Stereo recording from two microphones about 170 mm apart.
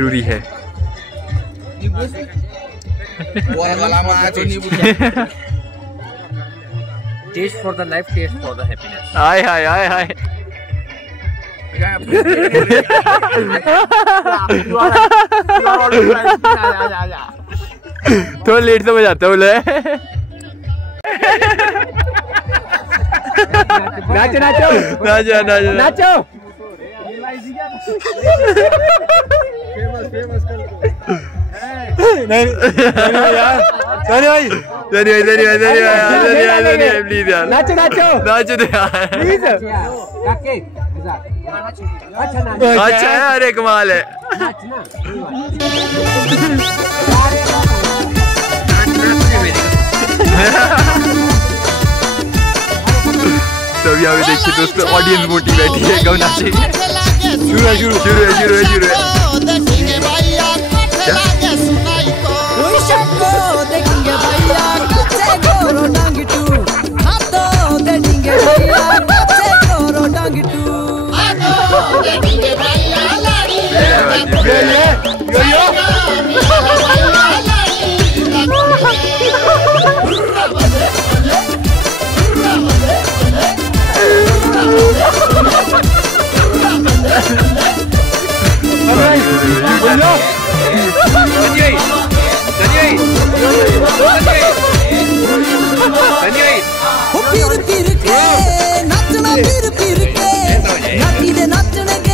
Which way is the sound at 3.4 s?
75° right (ahead or behind).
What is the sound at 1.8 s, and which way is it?
Speech, 70° right (ahead or behind).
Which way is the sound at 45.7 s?
Centre (ahead or behind).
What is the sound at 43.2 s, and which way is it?
Speech, centre (ahead or behind).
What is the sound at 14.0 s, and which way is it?
A man's voice, 15° right (ahead or behind).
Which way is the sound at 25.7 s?
60° left (ahead or behind).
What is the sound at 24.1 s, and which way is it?
A man's voice, 55° left (ahead or behind).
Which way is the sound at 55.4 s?
Centre (ahead or behind).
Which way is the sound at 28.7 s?
55° left (ahead or behind).